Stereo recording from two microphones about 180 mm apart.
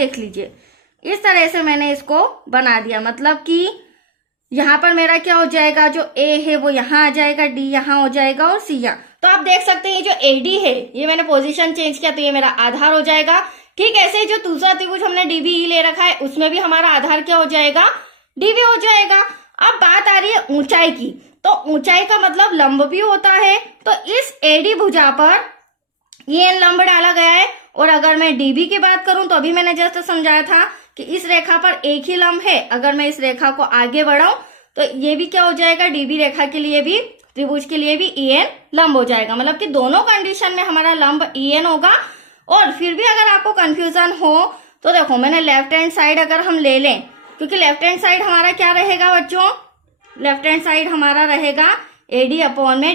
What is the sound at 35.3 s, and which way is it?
A woman's voice, 40° right (ahead or behind).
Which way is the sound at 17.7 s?
35° right (ahead or behind).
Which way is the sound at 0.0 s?
60° right (ahead or behind).